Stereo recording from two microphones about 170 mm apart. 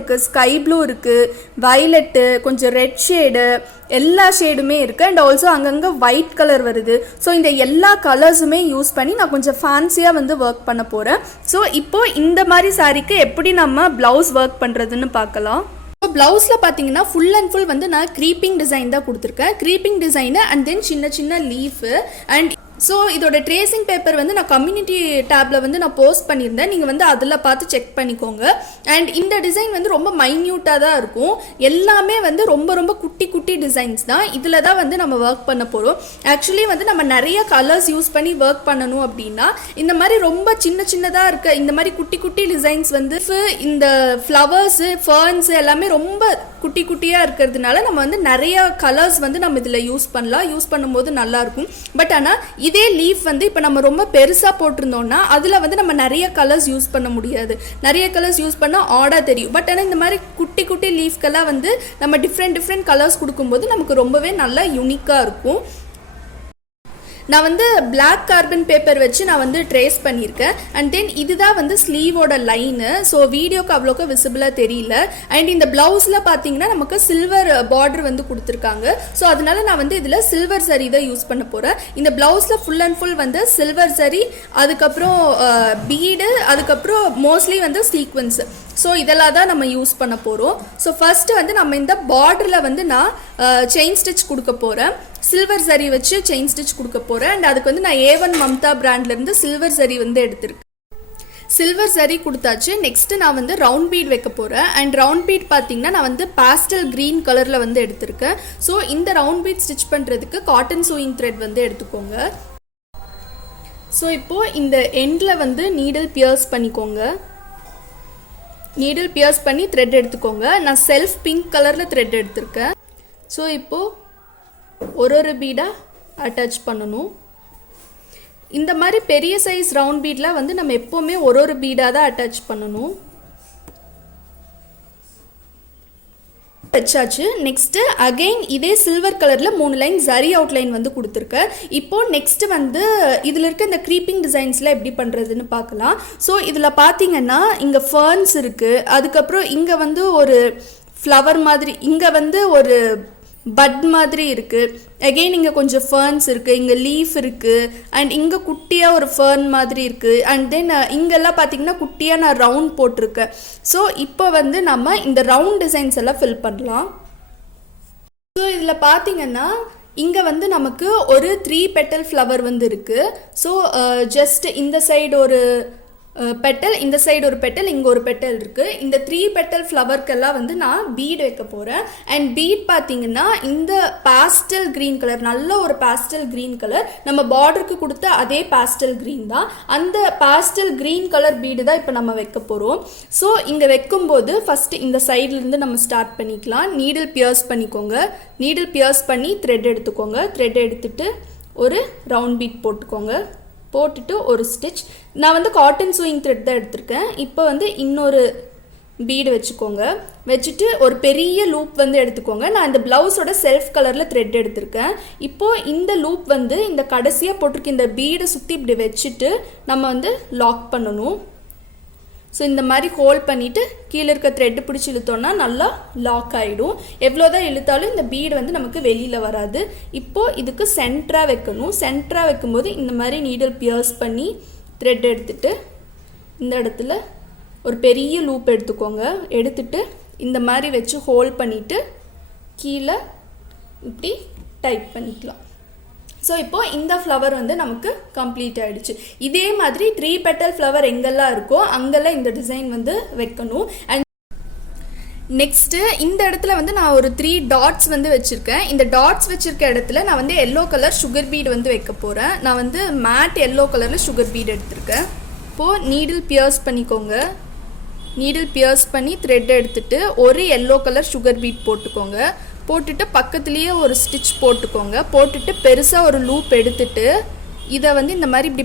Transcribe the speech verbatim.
இருக்குது, sky blue இருக்குது, violet, கொஞ்சம் ரெட் ஷேடு, எல்லா ஷேடுமே இருக்குது. அண்ட் ஆல்சோ அங்கங்கே ஒயிட் கலர் வருது. ஸோ இந்த எல்லா கலர்ஸுமே யூஸ் பண்ணி நான் கொஞ்சம் ஃபேன்சியாக வந்து ஒர்க் பண்ண போகிறேன். ஸோ இப்போது இந்த மாதிரி சாரீக்கு எப்படி நம்ம ப்ளவுஸ் ஒர்க் பண்ணுறதுன்னு பார்க்கலாம். இப்போ ப்ளவுஸில் பார்த்தீங்கன்னா ஃபுல் அண்ட் ஃபுல் வந்து நான் க்ரீப்பிங் டிசைன் தான் கொடுத்துருக்கேன். க்ரீப்பிங் டிசைனு அண்ட் தென் சின்ன சின்ன லீஃபு. அண்ட் ஸோ இதோட ட்ரேசிங் பேப்பர் வந்து நான் கம்யூனிட்டி டேப்பில் வந்து நான் போஸ்ட் பண்ணியிருந்தேன். நீங்கள் வந்து அதில் பார்த்து செக் பண்ணிக்கோங்க. அண்ட் இந்த டிசைன் வந்து ரொம்ப மைன்யூட்டாக தான் இருக்கும். எல்லாமே வந்து ரொம்ப ரொம்ப குட்டி குட்டி டிசைன்ஸ் தான். இதில் தான் வந்து நம்ம ஒர்க் பண்ண போகிறோம். ஆக்சுவலி வந்து நம்ம நிறைய கலர்ஸ் யூஸ் பண்ணி ஒர்க் பண்ணணும் அப்படின்னா இந்த மாதிரி ரொம்ப சின்ன சின்னதாக இருக்க இந்த மாதிரி குட்டி குட்டி டிசைன்ஸ் வந்து இந்த ஃப்ளவர்ஸு ஃபர்ன்ஸு எல்லாமே ரொம்ப குட்டி குட்டியாக இருக்கிறதுனால நம்ம வந்து நிறைய கலர்ஸ் வந்து நம்ம இதில் யூஸ் பண்ணலாம். யூஸ் பண்ணும்போது நல்லாயிருக்கும். பட் ஆனால் இதே லீஃப் வந்து இப்போ நம்ம ரொம்ப பெருசாக போட்டிருந்தோம்னா அதில் வந்து நம்ம நிறைய கலர்ஸ் யூஸ் பண்ண முடியாது. நிறைய கலர்ஸ் யூஸ் பண்ணால் ஆடாக தெரியும். பட் ஆனால் இந்த மாதிரி குட்டி குட்டி லீஃப்கெல்லாம் வந்து நம்ம டிஃப்ரெண்ட் டிஃப்ரெண்ட் கலர்ஸ் கொடுக்கும்போது நமக்கு ரொம்பவே நல்லா யூனிக்காக இருக்கும். நான் வந்து பிளாக் கார்பன் பேப்பர் வச்சு நான் வந்து ட்ரேஸ் பண்ணியிருக்கேன். அண்ட் தென் இதுதான் வந்து ஸ்லீவோட லைனு. ஸோ வீடியோக்கு அவ்வளோக்கா விசிபிளாக தெரியல. அண்ட் இந்த ப்ளவுஸில் பார்த்தீங்கன்னா நமக்கு சில்வர் பார்டர் வந்து கொடுத்துருக்காங்க. ஸோ அதனால நான் வந்து இதில் சில்வர் சரி தான் யூஸ் பண்ண போகிறேன். இந்த ப்ளவுஸில் ஃபுல் அண்ட் ஃபுல் வந்து சில்வர் சரி, அதுக்கப்புறம் பீடு, அதுக்கப்புறம் மோஸ்ட்லி வந்து சீக்வன்ஸு. ஸோ இதெல்லாம் தான் நம்ம யூஸ் பண்ண போகிறோம். ஸோ ஃபஸ்ட்டு வந்து நம்ம இந்த பார்டரில் வந்து நான் செயின் ஸ்டிச் கொடுக்க போகிறேன். சில்வர் சரி வச்சு செயின் ஸ்டிச் கொடுக்க போகிறேன். அண்ட் அதுக்கு வந்து நான் ஏ ஒன் மம்தா பிராண்ட்லேருந்து சில்வர் சரி வந்து எடுத்திருக்கேன். சில்வர் சரி கொடுத்தாச்சு. நெக்ஸ்ட்டு நான் வந்து ரவுண்ட் பீட் வைக்க போகிறேன். அண்ட் ரவுண்ட் பீட் பார்த்தீங்கன்னா நான் வந்து பாஸ்டல் க்ரீன் கலரில் வந்து எடுத்திருக்கேன். ஸோ இந்த ரவுண்ட் பீட் ஸ்டிச் பண்ணுறதுக்கு காட்டன் சூயிங் த்ரெட் வந்து எடுத்துக்கோங்க. ஸோ இப்போது இந்த எண்டில் வந்து நீடில் பியர்ஸ் பண்ணிக்கோங்க. நீடில் பியர்ஸ் பண்ணி த்ரெட் எடுத்துக்கோங்க. நான் செல்ஃப் பிங்க் கலரில் த்ரெட் எடுத்திருக்கேன். ஸோ இப்போது ஒரு ஒரு பீடாக அட்டாச் பண்ணணும். இந்த மாதிரி பெரிய சைஸ் ரவுண்ட் பீடில் வந்து நம்ம எப்போவுமே ஒரு ஒரு பீடாக தான் அட்டாச் பண்ணணும். வச்சாச்சு. நெக்ஸ்ட்டு அகெயின் இதே சில்வர் கலரில் மூணு லைன் ஜரி அவுட்லைன் வந்து கொடுத்துருக்கேன். இப்போது நெக்ஸ்ட்டு வந்து இதில் இருக்க இந்த க்ரீப்பிங் டிசைன்ஸில் எப்படி பண்ணுறதுன்னு பார்க்கலாம். ஸோ இதில் பார்த்தீங்கன்னா இங்கே ஃபர்ன்ஸ் இருக்குது, அதுக்கப்புறம் இங்கே வந்து ஒரு ஃப்ளவர் மாதிரி, இங்கே வந்து ஒரு பட் மாதிரி இருக்குது, அகெயின் இங்கே கொஞ்சம் ஃபர்ன்ஸ் இருக்குது, இங்கே லீஃப் இருக்குது, அண்ட் இங்கே குட்டியாக ஒரு ஃபர்ன் மாதிரி இருக்குது, அண்ட் தென் இங்கெல்லாம் பார்த்திங்கன்னா குட்டியாக நான் ரவுண்ட் போட்டிருக்கேன். ஸோ இப்போ வந்து நம்ம இந்த ரவுண்ட் டிசைன்ஸ் எல்லாம் ஃபில் பண்ணலாம். ஸோ இதில் பார்த்திங்கன்னா இங்கே வந்து நமக்கு ஒரு த்ரீ பெட்டல் ஃப்ளவர் வந்து இருக்குது. ஸோ ஜஸ்ட் இந்த சைடு ஒரு பெட்டல், இந்த சைடு ஒரு பெட்டல், இங்கே ஒரு பெட்டல் இருக்குது. இந்த த்ரீ பெட்டல் ஃப்ளவர்க்கெல்லாம் வந்து நான் பீட் வைக்க போகிறேன். அண்ட் பீட் பார்த்தீங்கன்னா இந்த பாஸ்டல் க்ரீன் கலர், நல்ல ஒரு பாஸ்டல் க்ரீன் கலர், நம்ம பார்டருக்கு கொடுத்த அதே பாஸ்டல் க்ரீன் தான். அந்த பாஸ்டல் க்ரீன் கலர் பீடு தான் இப்போ நம்ம வைக்க போகிறோம். ஸோ இங்கே வைக்கும்போது ஃபஸ்ட்டு இந்த சைட்லேருந்து நம்ம ஸ்டார்ட் பண்ணிக்கலாம். நீடில் பியர்ஸ் பண்ணிக்கோங்க. நீடில் பியர்ஸ் பண்ணி த்ரெட் எடுத்துக்கோங்க. த்ரெட் எடுத்துகிட்டு ஒரு ரவுண்ட் பீட் போட்டுக்கோங்க. போட்டுட்டு ஒரு ஸ்டிச், நான் வந்து காட்டன் சூயிங் த்ரெட் தான் எடுத்திருக்கேன். இப்போ வந்து இன்னொரு பீடு வச்சுக்கோங்க. வச்சுட்டு ஒரு பெரிய லூப் வந்து எடுத்துக்கோங்க. நான் இந்த ப்ளவுஸோட செல்ஃப் கலரில் த்ரெட் எடுத்திருக்கேன். இப்போது இந்த லூப் வந்து இந்த கடைசியாக போட்டிருக்க இந்த பீடை சுற்றி இப்படி வச்சுட்டு நம்ம வந்து லாக் பண்ணணும். ஸோ இந்த மாதிரி ஹோல்ட் பண்ணிவிட்டு கீழே இருக்க த்ரெட்டு பிடிச்சி இழுத்தோன்னா நல்லா லாக் ஆகிடும். எவ்வளோதான் இழுத்தாலும் இந்த பீடு வந்து நமக்கு வெளியில் வராது. இப்போது இதுக்கு சென்டராக வைக்கணும். சென்டராக வைக்கும்போது இந்த மாதிரி நீடில் பியர்ஸ் பண்ணி த்ரெட் எடுத்துகிட்டு இந்த இடத்துல ஒரு பெரிய லூப் எடுத்துக்கோங்க. எடுத்துகிட்டு இந்த மாதிரி வச்சு ஹோல்ட் பண்ணிவிட்டு கீழே இப்படி டைட் பண்ணிக்கலாம். ஸோ இப்போது இந்த ஃப்ளவர் வந்து நமக்கு கம்ப்ளீட் ஆகிடுச்சு. இதே மாதிரி த்ரீ பெட்டல் ஃப்ளவர் எங்கெல்லாம் இருக்கோ அங்கெல்லாம் இந்த டிசைன் வந்து வைக்கணும். அண்ட் நெக்ஸ்ட்டு இந்த இடத்துல வந்து நான் ஒரு த்ரீ டாட்ஸ் வந்து வச்சுருக்கேன். இந்த டாட்ஸ் வச்சுருக்க இடத்துல நான் வந்து எல்லோ கலர் சுகர் பீட் வந்து வைக்க போகிறேன். நான் வந்து மேட் எல்லோ கலரில் சுகர் பீட் எடுத்திருக்கேன். இப்போது நீடில் பியர்ஸ் பண்ணிக்கோங்க. நீடில் பியர்ஸ் பண்ணி த்ரெட் எடுத்துகிட்டு ஒரு எல்லோ கலர் சுகர் பீட் போட்டுக்கோங்க. போட்டுட்டு பக்கத்துலேயே ஒரு ஸ்டிச் போட்டுக்கோங்க. போட்டுட்டு பெருசாக ஒரு லூப் எடுத்துட்டு இதை வந்து இந்த மாதிரி இப்படி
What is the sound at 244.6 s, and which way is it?
A woman's voice, 35° left (ahead or behind).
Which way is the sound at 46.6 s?
55° left (ahead or behind).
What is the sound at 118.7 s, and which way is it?
A woman's voice, 50° left (ahead or behind).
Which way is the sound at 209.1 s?
40° left (ahead or behind).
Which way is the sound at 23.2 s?
50° left (ahead or behind).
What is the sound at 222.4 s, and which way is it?
A woman's voice, 40° left (ahead or behind).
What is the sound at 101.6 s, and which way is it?
A woman's voice, 55° left (ahead or behind).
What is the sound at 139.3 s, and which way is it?
A woman's voice, 40° left (ahead or behind).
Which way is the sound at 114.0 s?
45° left (ahead or behind).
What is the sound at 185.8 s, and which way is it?
A woman's voice, 40° left (ahead or behind).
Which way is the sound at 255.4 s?
55° left (ahead or behind).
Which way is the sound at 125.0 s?
45° left (ahead or behind).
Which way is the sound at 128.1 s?
50° left (ahead or behind).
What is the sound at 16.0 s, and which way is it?
Speech, 50° left (ahead or behind).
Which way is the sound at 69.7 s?
55° left (ahead or behind).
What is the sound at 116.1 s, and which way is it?
A woman's voice, 45° left (ahead or behind).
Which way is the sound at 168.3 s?
40° left (ahead or behind).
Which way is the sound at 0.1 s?
15° left (ahead or behind).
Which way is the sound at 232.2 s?
35° left (ahead or behind).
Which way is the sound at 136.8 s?
45° left (ahead or behind).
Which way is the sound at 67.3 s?
55° left (ahead or behind).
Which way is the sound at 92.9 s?
55° left (ahead or behind).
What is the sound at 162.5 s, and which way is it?
A woman's voice, 40° left (ahead or behind).